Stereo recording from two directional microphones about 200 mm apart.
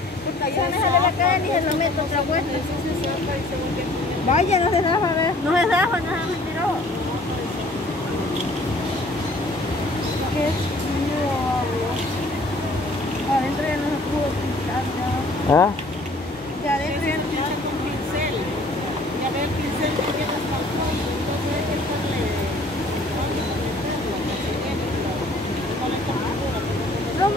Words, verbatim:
No se le cae ni se lo meto otra vuelta. Vaya, no se rafa, a ver. No se rafa, no se retiró. Qué diablo. Adentro ya no se pudo pintar ya. ¿Ah? Ya adentro ya no se hace con pincel. Ya ve el pincel que tiene hasta el fondo. Entonces hay que estarle... No le está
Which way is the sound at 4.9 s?
20° left (ahead or behind).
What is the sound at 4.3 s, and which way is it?
Speech, 35° left (ahead or behind).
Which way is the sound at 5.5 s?
5° right (ahead or behind).